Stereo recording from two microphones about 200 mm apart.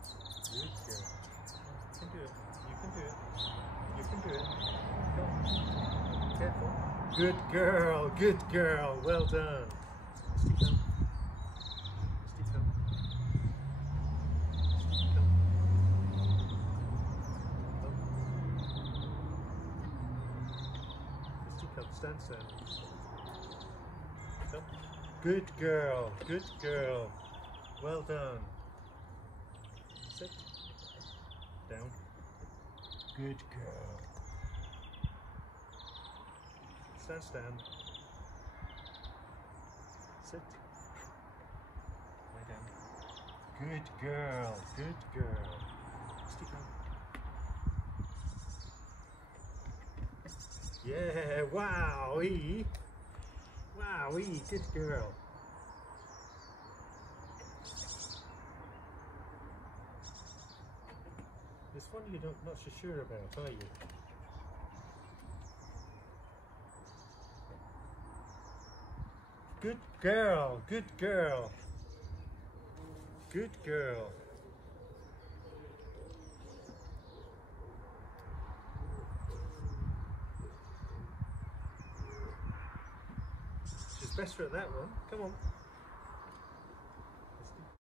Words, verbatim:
Good girl. You can do it. You can do it. You can do it. Go. Careful. Good girl. Good girl. Well done. Stick up. Stick up. Stick up. Up. Stick up. Stand still. Up. Good girl. Good girl. Well done. Sit. Down. Good girl. Stand, stand. Sit. Lay down. Good girl. Good girl. Stick up. Yeah. Wowie. Wowie. Good girl. This one you're not, not so sure about, are you? Good girl, good girl. Good girl. She's better at that one. Come on.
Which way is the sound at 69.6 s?
5° left (ahead or behind).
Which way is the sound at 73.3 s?
Centre (ahead or behind).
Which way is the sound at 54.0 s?
55° left (ahead or behind).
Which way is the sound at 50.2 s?
55° left (ahead or behind).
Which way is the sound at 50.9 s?
Centre (ahead or behind).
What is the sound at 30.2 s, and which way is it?
Bird, 30° right (ahead or behind).